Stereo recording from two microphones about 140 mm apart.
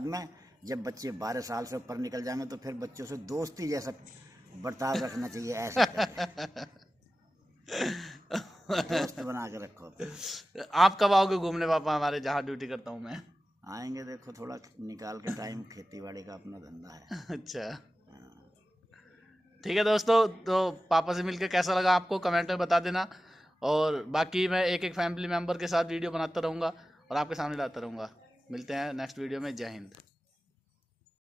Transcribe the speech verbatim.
में जब बच्चे बारह साल से ऊपर निकल जाएंगे तो फिर बच्चों से दोस्ती जैसा बर्ताव रखना चाहिए, ऐसा दोस्त बना के रखो। आप कब आओगे घूमने पापा हमारे जहाँ ड्यूटी करता हूँ मैं? आएंगे, देखो थोड़ा निकाल के टाइम, खेती बाड़ी का अपना धंधा है। अच्छा ठीक है दोस्तों, तो पापा से मिलकर कैसा लगा आपको कमेंट में बता देना, और बाकी मैं एक एक फैमिली मेम्बर के साथ वीडियो बनाता रहूँगा और आपके सामने लाता रहूँगा। मिलते हैं नेक्स्ट वीडियो में। जय हिंद।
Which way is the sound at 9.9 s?
5° right (ahead or behind).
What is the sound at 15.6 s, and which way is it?
A man's voice, 25° right (ahead or behind).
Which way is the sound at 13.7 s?
25° right (ahead or behind).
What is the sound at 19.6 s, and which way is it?
A man's voice, centre (ahead or behind).